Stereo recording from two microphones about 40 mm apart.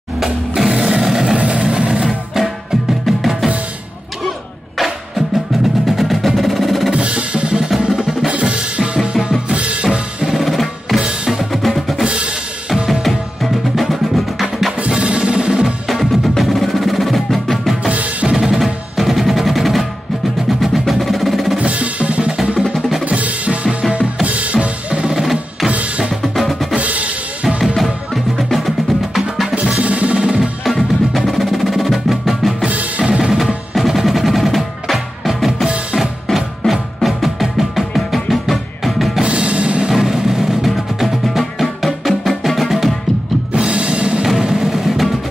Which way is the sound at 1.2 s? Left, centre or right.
Right.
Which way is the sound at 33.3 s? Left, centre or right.
Centre.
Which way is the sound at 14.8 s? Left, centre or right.
Right.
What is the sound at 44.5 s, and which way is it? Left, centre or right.
Music, centre.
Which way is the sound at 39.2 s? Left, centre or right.
Right.